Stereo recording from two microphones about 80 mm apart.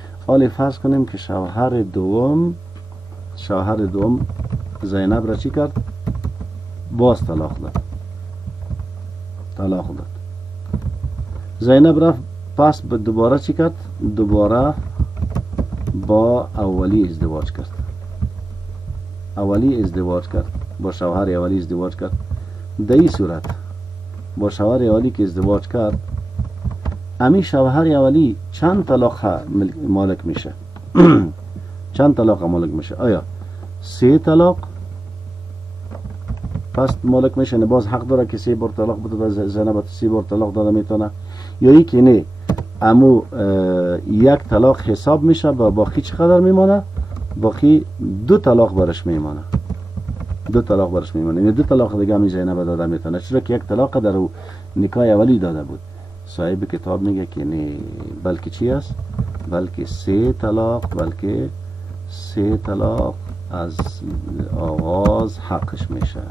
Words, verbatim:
حالی فرض کنیم که شوهر دوم شوهر دوم زینب را چی کرد؟ باز طلاق داد. طلاق داد. زینب رفت پس دوباره چی کرد؟ دوباره با اولی ازدواج کرد. اولی ازدواج کرد. با شوهر اولی ازدواج کرد. در این صورت با شوهر اولی که ازدواج کرد، امی شوهر اولی چند طلاق مالک میشه؟ چند طلاق مالک میشه؟ آیا سه طلاق پس مالک میشه؟ نه باز حق داره که سه بار طلاق بده؟ زینب سه بار طلاق داده میتونه؟ یا ای که نه امو یک طلاق حساب میشه و باقی چقدر میمانه؟ باقی دو طلاق برش میمانه. دو طلاق برش میمانه. یعنی دو طلاق دیگه می زینب داده میتونه، چرا که یک طلاق در او نکاح اولی داده بود. صاحب کتاب میگه که نه، بلکه چی است؟ بلکه سه طلاق، بلکه سه طلاق از آغاز حقش میشه.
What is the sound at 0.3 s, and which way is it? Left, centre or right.
Speech, left.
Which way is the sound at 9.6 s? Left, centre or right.
Left.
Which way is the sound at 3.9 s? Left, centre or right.
Left.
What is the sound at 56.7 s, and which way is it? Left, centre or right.
Speech, left.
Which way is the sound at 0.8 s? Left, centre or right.
Left.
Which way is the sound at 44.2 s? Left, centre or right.
Left.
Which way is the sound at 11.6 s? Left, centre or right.
Left.